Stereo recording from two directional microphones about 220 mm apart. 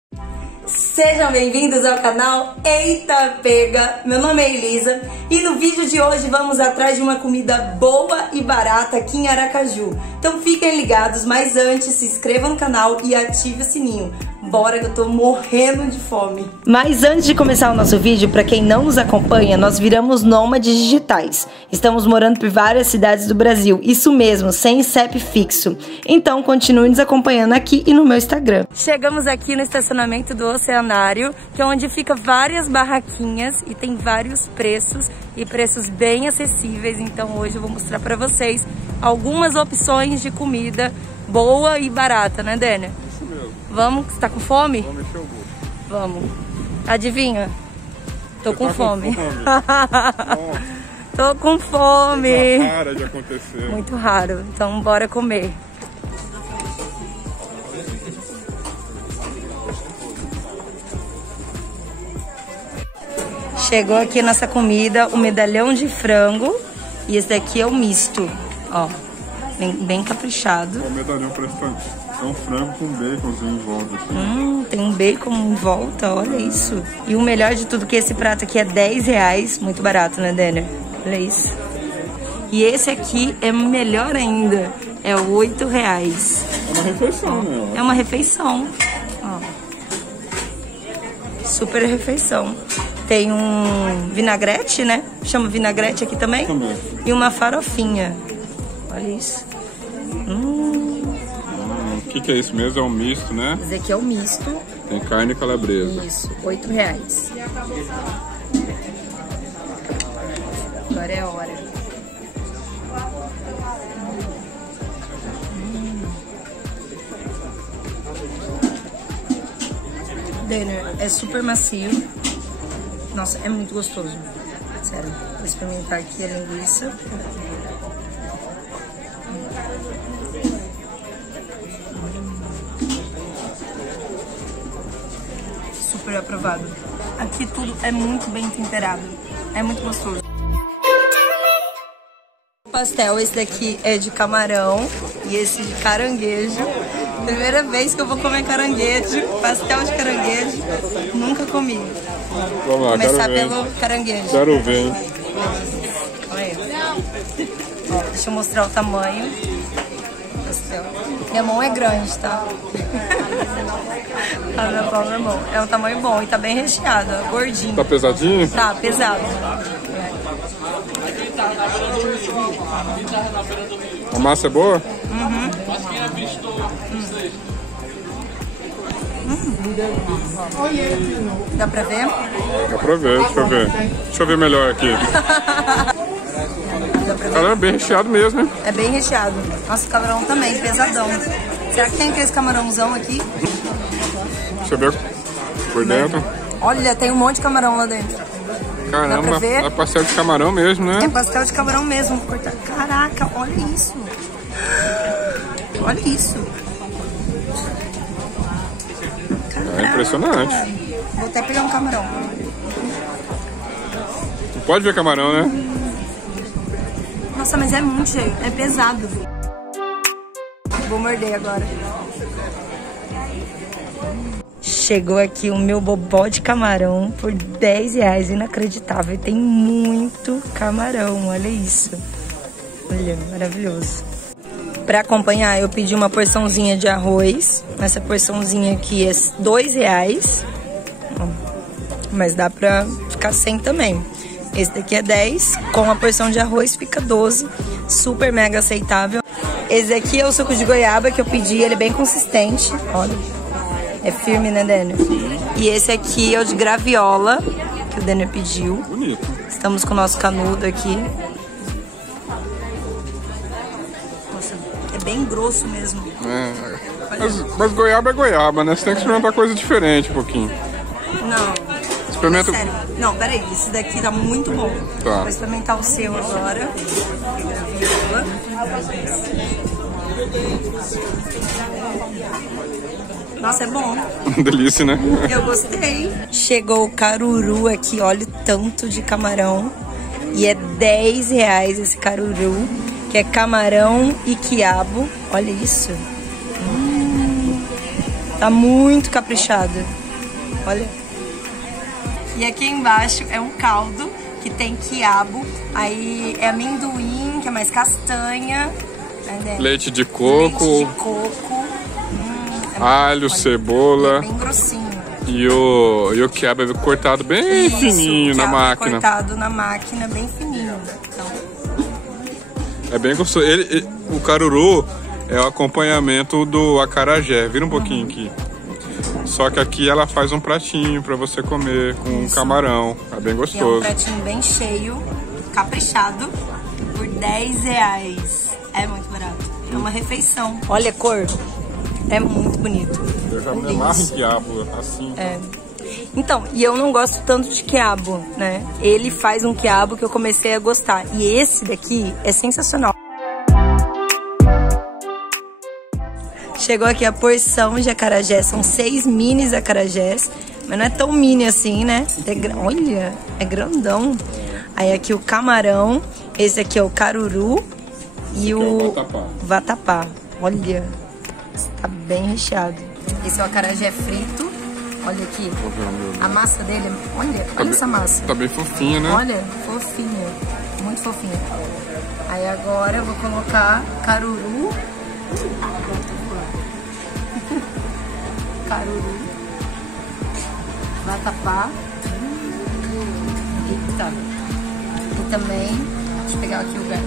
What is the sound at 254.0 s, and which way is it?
A woman's voice, 5° right (ahead or behind).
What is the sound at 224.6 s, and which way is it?
Speech, 5° left (ahead or behind).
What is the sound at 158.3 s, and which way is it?
A woman's voice, 5° left (ahead or behind).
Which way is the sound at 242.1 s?
5° left (ahead or behind).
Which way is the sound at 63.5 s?
5° left (ahead or behind).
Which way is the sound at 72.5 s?
25° right (ahead or behind).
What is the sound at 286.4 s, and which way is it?
Speech, 5° left (ahead or behind).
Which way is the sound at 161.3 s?
15° left (ahead or behind).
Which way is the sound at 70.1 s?
5° left (ahead or behind).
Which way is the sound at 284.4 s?
Centre (ahead or behind).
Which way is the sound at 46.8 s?
5° left (ahead or behind).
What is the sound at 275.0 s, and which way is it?
Speech, 5° right (ahead or behind).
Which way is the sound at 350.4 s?
5° left (ahead or behind).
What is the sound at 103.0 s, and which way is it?
Speech, 5° left (ahead or behind).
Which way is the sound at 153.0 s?
15° left (ahead or behind).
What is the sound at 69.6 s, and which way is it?
Speech, centre (ahead or behind).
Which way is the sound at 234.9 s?
5° left (ahead or behind).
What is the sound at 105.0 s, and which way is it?
Speech, 20° left (ahead or behind).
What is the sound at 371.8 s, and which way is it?
Speech, 15° right (ahead or behind).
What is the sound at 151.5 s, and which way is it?
A woman's voice, 15° left (ahead or behind).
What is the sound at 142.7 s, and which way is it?
A woman's voice, 20° left (ahead or behind).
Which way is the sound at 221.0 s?
15° left (ahead or behind).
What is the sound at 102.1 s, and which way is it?
Speech, 35° left (ahead or behind).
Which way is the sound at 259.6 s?
Centre (ahead or behind).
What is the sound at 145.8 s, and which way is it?
A woman's voice, 15° left (ahead or behind).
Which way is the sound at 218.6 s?
10° left (ahead or behind).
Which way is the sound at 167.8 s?
20° left (ahead or behind).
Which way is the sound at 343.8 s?
20° left (ahead or behind).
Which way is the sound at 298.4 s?
5° left (ahead or behind).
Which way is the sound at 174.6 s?
15° left (ahead or behind).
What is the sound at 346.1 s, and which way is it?
Speech, 5° left (ahead or behind).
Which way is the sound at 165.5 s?
10° left (ahead or behind).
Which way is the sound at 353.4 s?
Centre (ahead or behind).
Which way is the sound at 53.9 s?
10° left (ahead or behind).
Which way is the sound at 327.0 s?
5° right (ahead or behind).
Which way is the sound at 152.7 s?
30° left (ahead or behind).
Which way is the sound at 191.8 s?
15° left (ahead or behind).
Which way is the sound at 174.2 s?
Centre (ahead or behind).